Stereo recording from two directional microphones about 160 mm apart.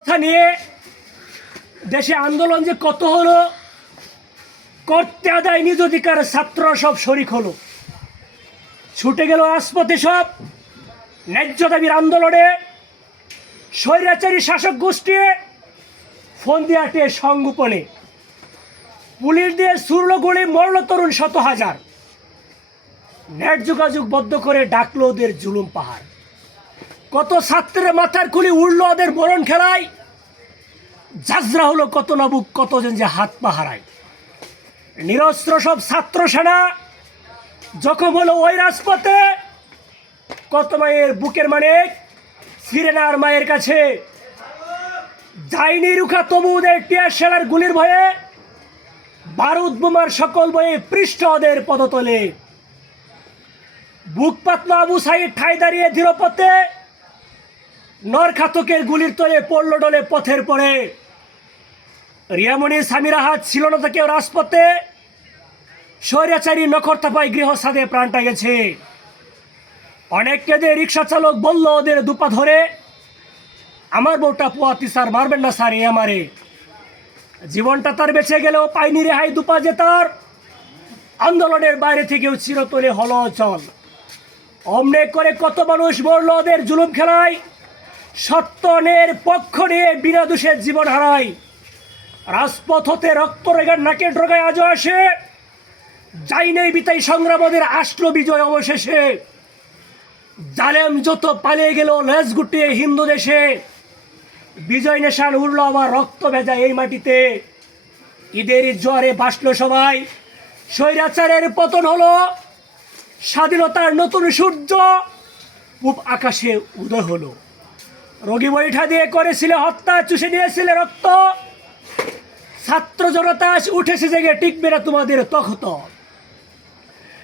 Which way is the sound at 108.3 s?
20° right (ahead or behind).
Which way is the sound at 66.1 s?
25° right (ahead or behind).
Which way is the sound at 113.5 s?
20° right (ahead or behind).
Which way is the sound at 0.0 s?
25° right (ahead or behind).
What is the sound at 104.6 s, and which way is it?
A man's voice, 20° right (ahead or behind).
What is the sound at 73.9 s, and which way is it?
A man's voice, 20° right (ahead or behind).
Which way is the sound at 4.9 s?
20° right (ahead or behind).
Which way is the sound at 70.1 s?
20° right (ahead or behind).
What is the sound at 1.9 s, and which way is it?
A man's voice, 25° right (ahead or behind).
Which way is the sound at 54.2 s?
20° right (ahead or behind).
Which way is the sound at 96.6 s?
25° right (ahead or behind).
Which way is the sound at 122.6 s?
25° right (ahead or behind).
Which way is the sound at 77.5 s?
20° right (ahead or behind).